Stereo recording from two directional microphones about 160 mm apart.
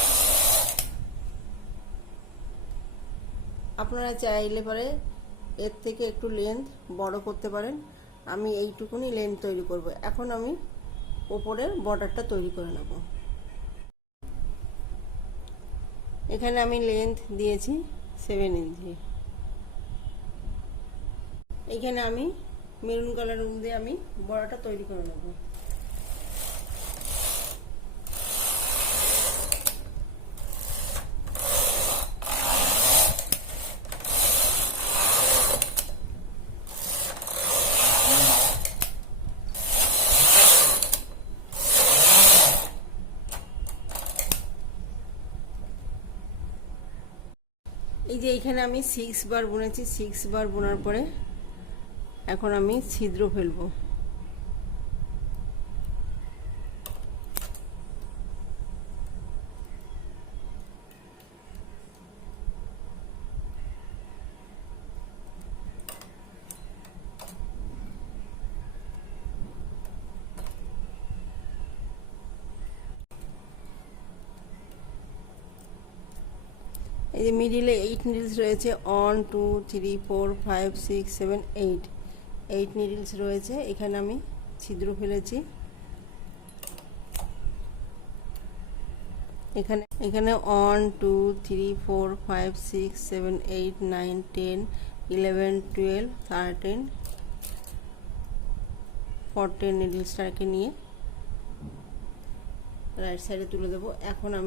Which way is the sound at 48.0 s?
90° left.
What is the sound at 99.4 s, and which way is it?
A woman's voice, 90° left.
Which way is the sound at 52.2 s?
90° left.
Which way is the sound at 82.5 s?
55° left (ahead or behind).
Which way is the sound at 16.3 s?
50° left (ahead or behind).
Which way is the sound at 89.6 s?
80° left.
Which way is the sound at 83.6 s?
50° left (ahead or behind).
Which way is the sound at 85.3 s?
80° left.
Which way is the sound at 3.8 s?
30° left (ahead or behind).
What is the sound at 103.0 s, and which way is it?
Speech, 50° left (ahead or behind).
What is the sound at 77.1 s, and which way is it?
Speech, 65° left (ahead or behind).